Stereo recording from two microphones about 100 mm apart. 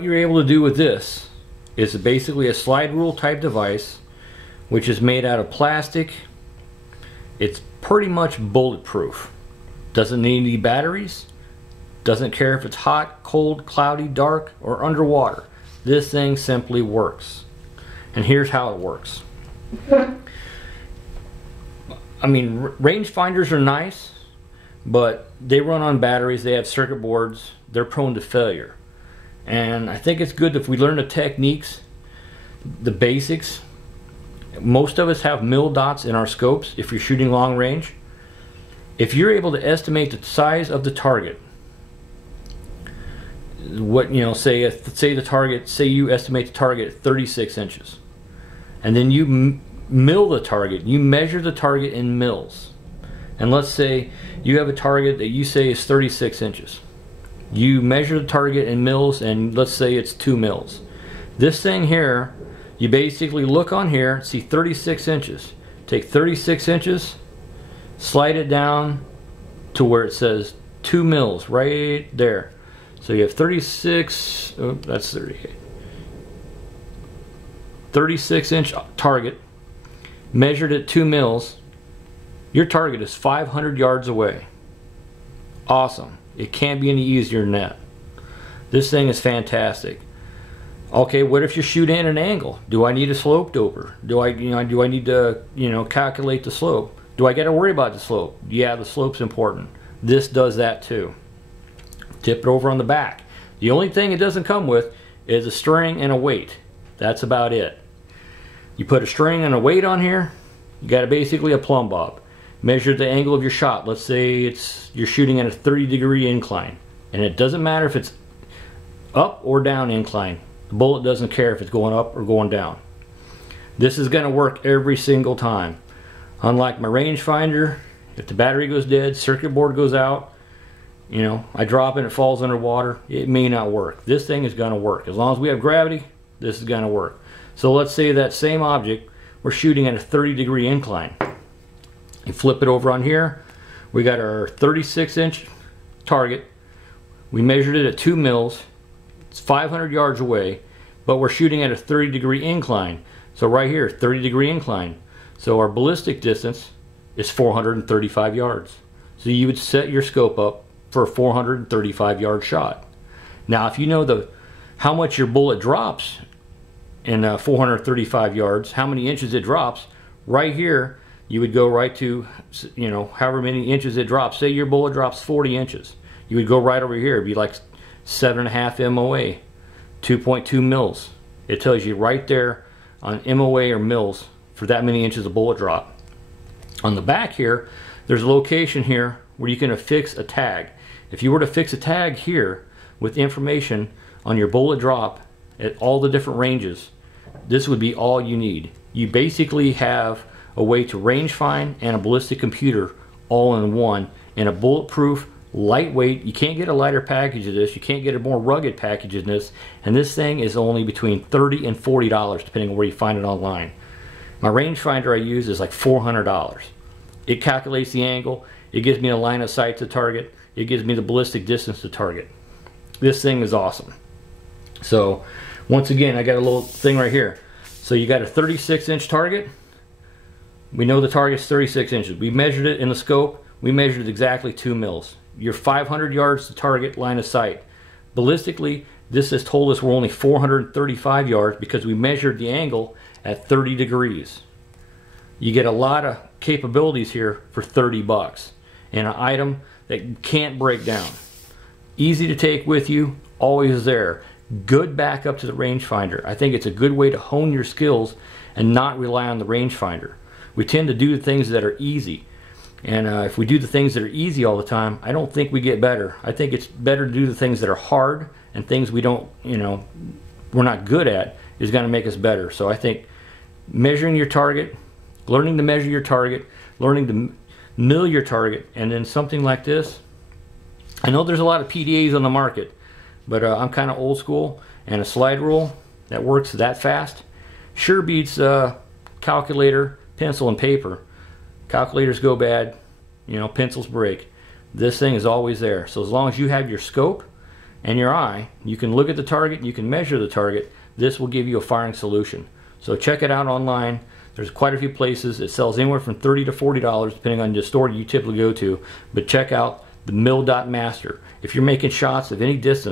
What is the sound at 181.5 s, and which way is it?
Speech, 60° left (ahead or behind).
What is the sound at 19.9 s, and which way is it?
A woman's voice, centre (ahead or behind).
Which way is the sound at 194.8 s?
65° left (ahead or behind).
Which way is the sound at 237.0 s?
65° left (ahead or behind).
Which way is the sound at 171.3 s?
55° left (ahead or behind).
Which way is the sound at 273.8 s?
25° left (ahead or behind).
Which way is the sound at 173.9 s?
60° left (ahead or behind).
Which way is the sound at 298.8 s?
45° left (ahead or behind).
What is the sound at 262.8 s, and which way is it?
Speech, 40° left (ahead or behind).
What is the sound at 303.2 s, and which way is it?
Speech, 50° left (ahead or behind).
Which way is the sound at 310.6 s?
60° left (ahead or behind).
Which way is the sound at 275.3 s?
40° left (ahead or behind).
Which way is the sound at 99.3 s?
35° left (ahead or behind).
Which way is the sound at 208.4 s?
45° left (ahead or behind).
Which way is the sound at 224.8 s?
20° left (ahead or behind).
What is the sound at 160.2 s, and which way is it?
Speech, 65° left (ahead or behind).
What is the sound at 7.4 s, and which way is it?
Speech, 20° left (ahead or behind).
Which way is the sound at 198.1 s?
40° left (ahead or behind).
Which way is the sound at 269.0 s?
45° left (ahead or behind).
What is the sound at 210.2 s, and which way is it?
Speech, 30° left (ahead or behind).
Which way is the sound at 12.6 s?
20° left (ahead or behind).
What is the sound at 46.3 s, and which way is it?
Speech, 35° left (ahead or behind).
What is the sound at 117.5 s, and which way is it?
Speech, 35° left (ahead or behind).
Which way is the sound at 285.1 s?
45° left (ahead or behind).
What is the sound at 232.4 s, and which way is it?
Speech, 20° left (ahead or behind).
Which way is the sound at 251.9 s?
60° left (ahead or behind).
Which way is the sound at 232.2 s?
30° left (ahead or behind).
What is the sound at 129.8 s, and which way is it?
Speech, 55° left (ahead or behind).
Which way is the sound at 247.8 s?
45° left (ahead or behind).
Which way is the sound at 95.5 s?
40° left (ahead or behind).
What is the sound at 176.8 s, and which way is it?
Speech, 45° left (ahead or behind).